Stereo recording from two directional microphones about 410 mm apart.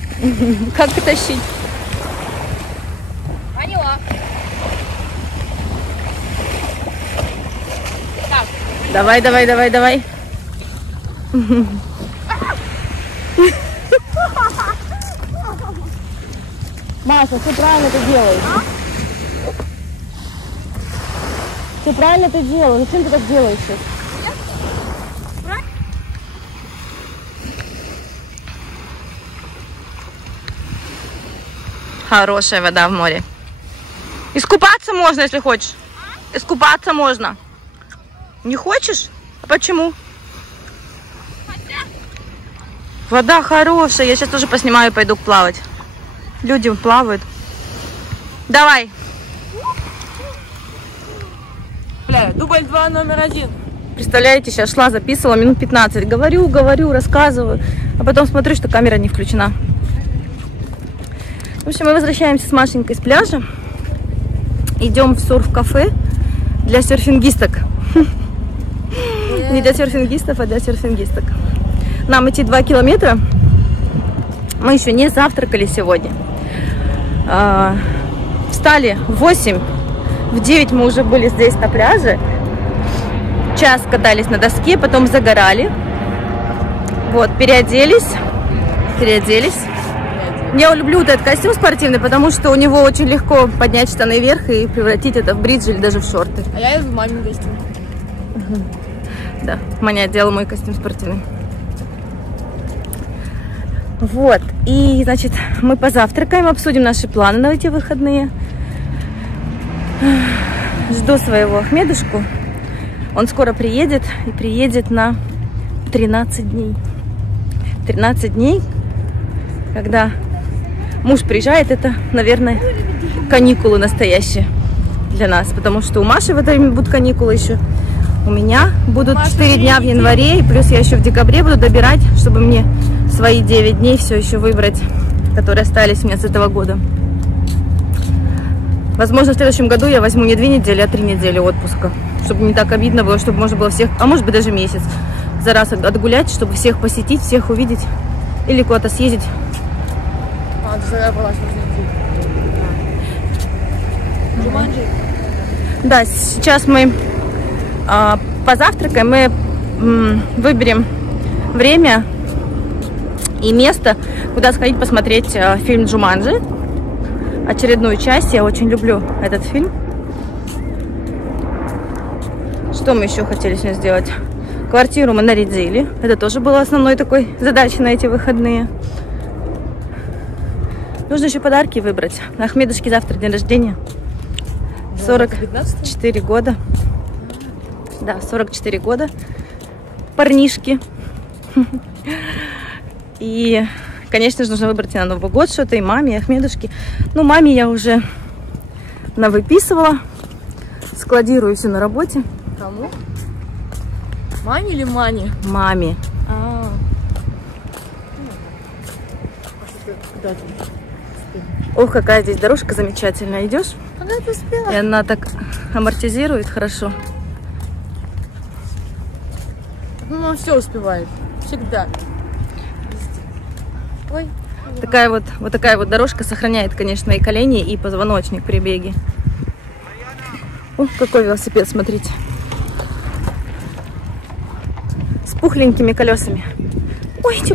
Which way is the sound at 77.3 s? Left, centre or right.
Centre.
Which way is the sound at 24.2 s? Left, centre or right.
Centre.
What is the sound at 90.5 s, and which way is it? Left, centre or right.
Speech, centre.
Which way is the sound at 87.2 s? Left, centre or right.
Centre.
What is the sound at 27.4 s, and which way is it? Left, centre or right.
Boat, centre.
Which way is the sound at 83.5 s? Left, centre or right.
Centre.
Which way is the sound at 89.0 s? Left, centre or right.
Centre.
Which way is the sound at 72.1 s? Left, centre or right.
Centre.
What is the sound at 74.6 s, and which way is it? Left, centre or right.
Speech, centre.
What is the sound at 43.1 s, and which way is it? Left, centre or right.
Speech, centre.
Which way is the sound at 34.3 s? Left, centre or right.
Centre.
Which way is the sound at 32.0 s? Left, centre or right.
Centre.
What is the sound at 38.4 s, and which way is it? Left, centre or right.
Speech, centre.